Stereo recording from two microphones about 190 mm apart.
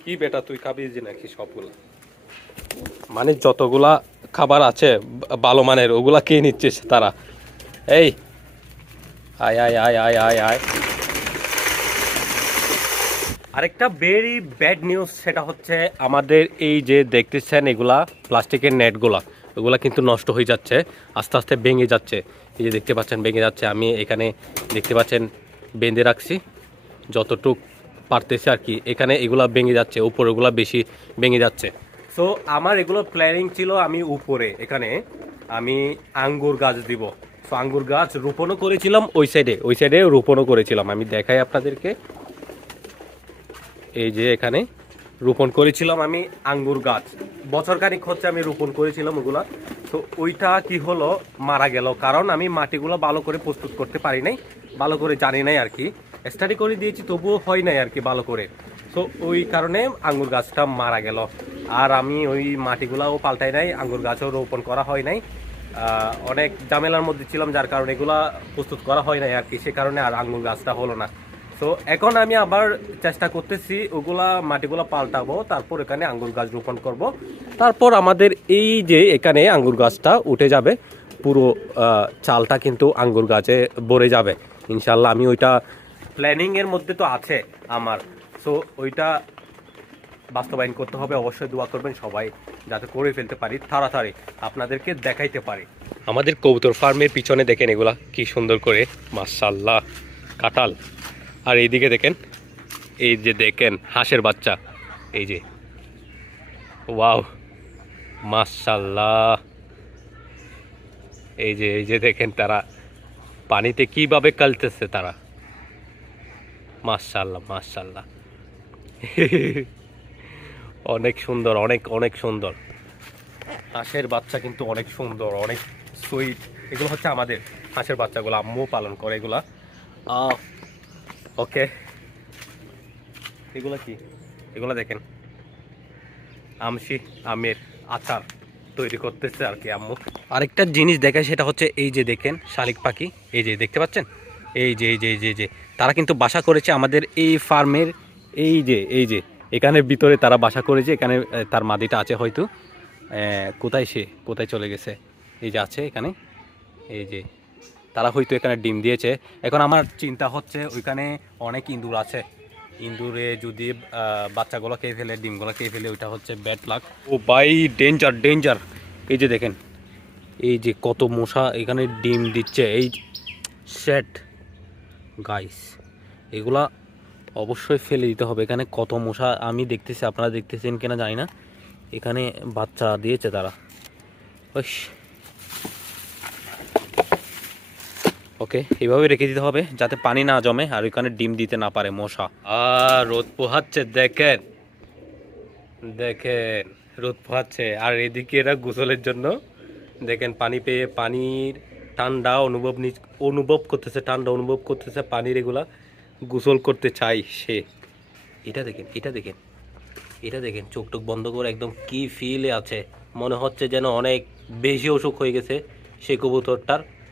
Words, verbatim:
কি বেটা তুই খাবি যে নাকি সবগুলা? মানে যতগুলা খাবার আছে ভালো মানের ওগুলা কে নিচ্ছিস তারা? এই আয় আয় আয় আয় আয় আয় আরেকটা ভেরি ব্যাড নিউজ, সেটা হচ্ছে আমাদের এই যে দেখতেছেন এগুলা প্লাস্টিকের নেটগুলা, ওগুলা কিন্তু নষ্ট হয়ে যাচ্ছে, আস্তে আস্তে ভেঙে যাচ্ছে। এই যে দেখতে পাচ্ছেন ভেঙে যাচ্ছে। আমি এখানে দেখতে পাচ্ছেন বেঁধে রাখছি যতটুক পারতেছে আর কি। এখানে এগুলা ভেঙে যাচ্ছে, উপরেগুলা বেশি ভেঙে যাচ্ছে। সো আমার এগুলো প্ল্যানিং ছিল আমি উপরে এখানে আমি আঙ্গুর গাছ দিব। সো আঙ্গুর গাছ রোপণও করেছিলাম ওই সাইডে, ওই সাইডে রোপণও করেছিলাম। আমি দেখাই আপনাদেরকে, এই যে এখানে রোপণ করেছিলাম আমি আঙ্গুর গাছ, বছরখানিক হচ্ছে আমি রোপণ করেছিলাম ওগুলা। তো ওইটা কি হলো, মারা গেল, কারণ আমি মাটিগুলো ভালো করে প্রস্তুত করতে পারি নাই, ভালো করে জানি নাই আর কি। স্টাডি করে দিয়েছি তবুও হয় নাই আর কি ভালো করে। সো ওই কারণে আঙ্গুর গাছটা মারা গেল। আর আমি ওই মাটিগুলাও পাল্টাই নাই, আঙ্গুর গাছও রোপণ করা হয় নাই, অনেক ঝামেলার মধ্যে ছিলাম, যার কারণে এগুলা প্রস্তুত করা হয় নাই আর কি। সে কারণে আর আঙ্গুর গাছটা হলো না। তো এখন আমি আবার চেষ্টা করতেছি ওগুলা মাটিগুলা পাল্টাবো, তারপর এখানে আঙ্গুর গাছ রোপণ করব। তারপর আমাদের এই যে এখানে আঙ্গুর গাছটা উঠে যাবে, পুরো চালটা কিন্তু আঙ্গুর গাছে ভরে যাবে ইনশাল্লাহ। আমি ওইটা প্ল্যানিংয়ের মধ্যে তো আছে আমার। সো ওইটা বাস্তবায়ন করতে হবে, অবশ্যই দোয়া করবেন সবাই যাতে করে ফেলতে পারি তাড়াতাড়ি, আপনাদেরকে দেখাইতে পারি। আমাদের কবুতর ফার্মের পিছনে দেখেন এগুলা কি সুন্দর করে মাশাআল্লাহ কাঁঠাল। আর এইদিকে দেখেন, এই যে দেখেন হাঁসের বাচ্চা, এই যে ওয়াও মাশাআল্লাহ। এই যে এই যে দেখেন তারা পানিতে কিভাবে কালতেছে তারা, মাশাআল্লাহ মাশাআল্লাহ অনেক সুন্দর, অনেক অনেক সুন্দর হাঁসের বাচ্চা, কিন্তু অনেক সুন্দর, অনেক সুইট। এগুলো হচ্ছে আমাদের হাঁসের বাচ্চাগুলো, আম্মু পালন করে এগুলা। ওকে এগুলা কি, এগুলা দেখেন আমশি আমের আচার তৈরি করতেছে আর কি আম্মু। আরেকটা জিনিস দেখায়, সেটা হচ্ছে এই যে দেখেন শালিক পাখি, এই যে দেখতে পাচ্ছেন, এই যে এই যে এই যে যে তারা কিন্তু বাসা করেছে আমাদের এই ফার্মের, এই যে এই যে এখানের ভিতরে তারা বাসা করেছে। এখানে তার মাদিটা আছে হয়তো, কোথায় সে কোথায় চলে গেছে, এই যে আছে এখানে, এই যে তারা হয়তো এখানে ডিম দিয়েছে। এখন আমার চিন্তা হচ্ছে ওইখানে অনেক ইঁদুর আছে, ইঁদুরে যদি বাচ্চাগুলো খেয়ে ফেলে, ডিমগুলো খেয়ে ফেলে, ওইটা হচ্ছে bad luck. O by danger danger. এই যে দেখেন এই যে কত মশা এখানে ডিম দিচ্ছে, এই সেট গাইস এগুলা অবশ্যই ফেলে দিতে হবে। এখানে কত মশা আমি দেখতেছি, আপনারা দেখতেছেন কিনা জানি না, এখানে বাচ্চা দিয়েছে তারা। ওকে এইভাবে রেখে দিতে হবে যাতে পানি না জমে আর ওইখানে ডিম দিতে না পারে মশা। আর রোদ পোহাচ্ছে দেখেন দেখেন রোদ পোহাচ্ছে। আর এদিকে এরা গোসলের জন্য দেখেন পানি পেয়ে পানির ঠান্ডা অনুভব অনুভব করতেছে, ঠান্ডা অনুভব করতেছে পানির, এগুলা গোসল করতে চাই সে। এটা দেখেন এটা দেখেন এটা দেখেন চোখ টোক বন্ধ করে একদম কি ফিলে আছে, মনে হচ্ছে যেন অনেক বেশি অসুখ হয়ে গেছে সেই কবুতরটার।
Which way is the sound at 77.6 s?
5° left (ahead or behind).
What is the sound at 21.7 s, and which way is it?
Speech, 5° left (ahead or behind).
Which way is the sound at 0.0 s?
5° left (ahead or behind).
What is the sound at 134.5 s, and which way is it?
Speech, 5° left (ahead or behind).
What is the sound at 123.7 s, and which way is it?
Speech, 20° left (ahead or behind).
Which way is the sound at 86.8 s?
10° left (ahead or behind).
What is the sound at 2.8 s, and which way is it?
Speech, 15° left (ahead or behind).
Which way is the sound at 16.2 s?
5° right (ahead or behind).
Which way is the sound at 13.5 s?
10° left (ahead or behind).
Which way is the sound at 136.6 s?
10° left (ahead or behind).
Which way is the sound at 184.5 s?
Centre (ahead or behind).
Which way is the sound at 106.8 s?
5° left (ahead or behind).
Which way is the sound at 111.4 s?
5° left (ahead or behind).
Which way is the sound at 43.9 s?
5° left (ahead or behind).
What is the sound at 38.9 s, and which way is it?
Speech, centre (ahead or behind).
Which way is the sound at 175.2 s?
Centre (ahead or behind).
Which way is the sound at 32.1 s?
15° left (ahead or behind).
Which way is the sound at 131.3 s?
15° left (ahead or behind).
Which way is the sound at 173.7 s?
Centre (ahead or behind).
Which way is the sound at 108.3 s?
5° left (ahead or behind).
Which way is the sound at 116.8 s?
5° left (ahead or behind).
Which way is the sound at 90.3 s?
10° left (ahead or behind).